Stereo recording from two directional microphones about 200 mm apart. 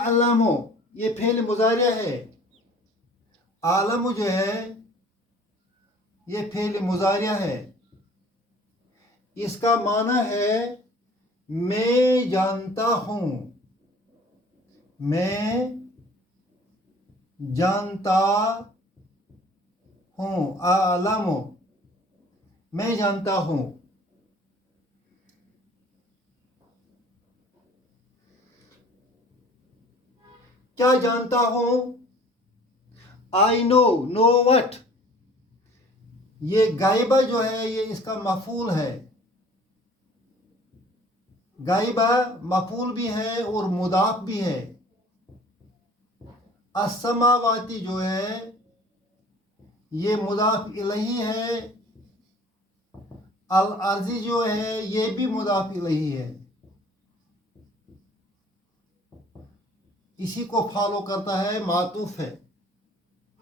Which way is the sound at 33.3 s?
30° left (ahead or behind).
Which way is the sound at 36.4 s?
15° left (ahead or behind).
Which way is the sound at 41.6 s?
15° left (ahead or behind).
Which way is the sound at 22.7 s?
15° left (ahead or behind).